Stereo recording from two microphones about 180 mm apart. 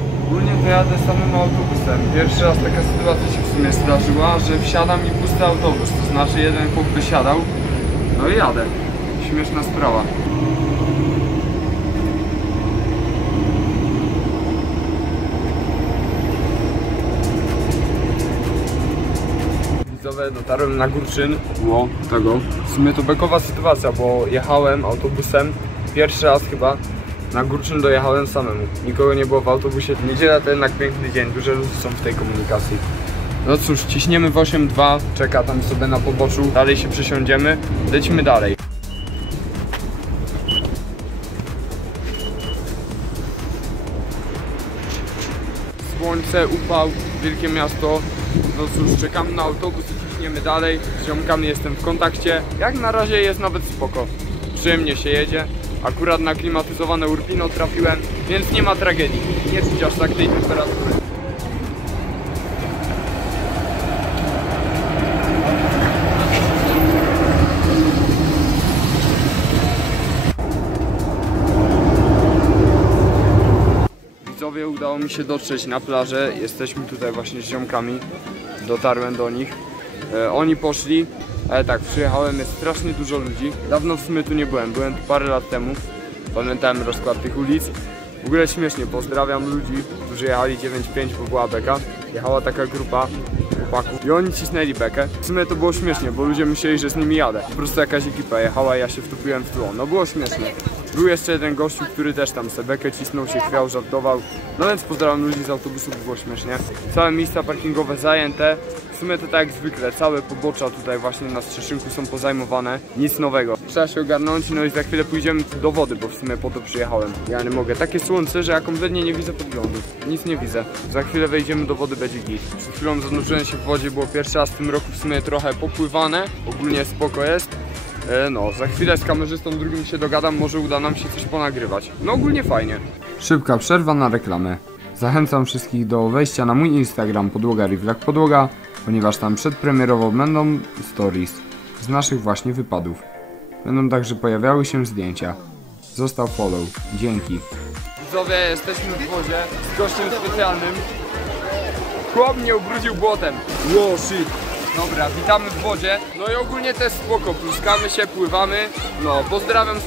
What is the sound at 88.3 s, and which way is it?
Speech, 5° right (ahead or behind).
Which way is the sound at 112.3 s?
5° right (ahead or behind).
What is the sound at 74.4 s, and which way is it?
Speech, centre (ahead or behind).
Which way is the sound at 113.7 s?
20° right (ahead or behind).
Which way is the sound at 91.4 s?
10° right (ahead or behind).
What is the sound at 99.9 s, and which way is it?
Speech, 20° right (ahead or behind).